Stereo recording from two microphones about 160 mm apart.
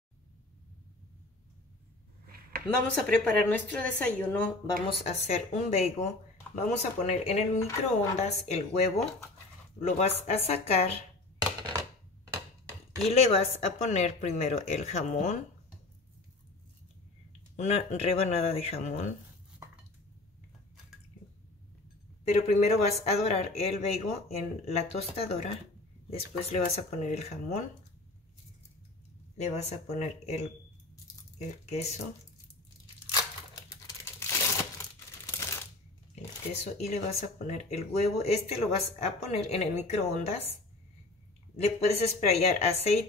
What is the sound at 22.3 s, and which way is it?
Speech, 45° left (ahead or behind).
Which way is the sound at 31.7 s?
45° left (ahead or behind).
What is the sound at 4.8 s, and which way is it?
Speech, 40° left (ahead or behind).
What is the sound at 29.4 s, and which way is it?
A woman's voice, 45° left (ahead or behind).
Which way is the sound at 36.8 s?
40° left (ahead or behind).